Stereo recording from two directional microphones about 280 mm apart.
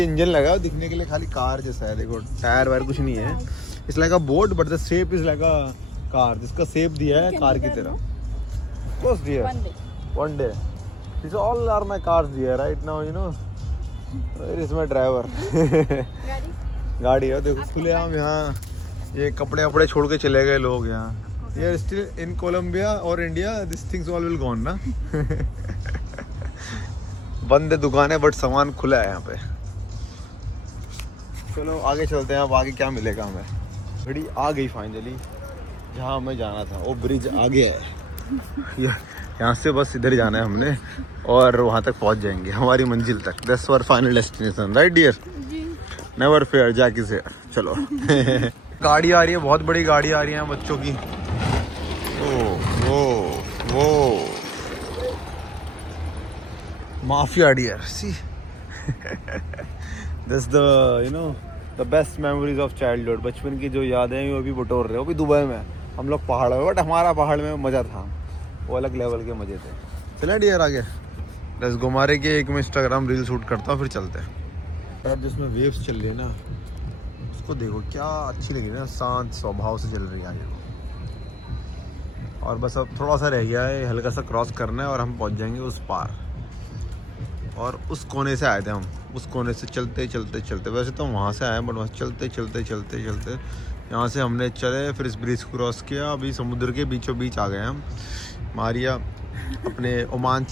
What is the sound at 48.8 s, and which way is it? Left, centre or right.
Speech, centre.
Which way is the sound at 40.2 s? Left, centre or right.
Centre.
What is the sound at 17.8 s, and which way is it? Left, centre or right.
Speech, centre.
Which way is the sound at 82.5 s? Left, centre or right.
Centre.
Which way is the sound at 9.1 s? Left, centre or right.
Centre.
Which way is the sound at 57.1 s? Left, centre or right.
Left.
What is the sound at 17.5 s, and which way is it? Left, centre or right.
Speech, left.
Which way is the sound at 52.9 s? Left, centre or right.
Centre.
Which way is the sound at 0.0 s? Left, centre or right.
Centre.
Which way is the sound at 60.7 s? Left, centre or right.
Right.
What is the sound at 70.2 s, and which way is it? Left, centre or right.
Speech, centre.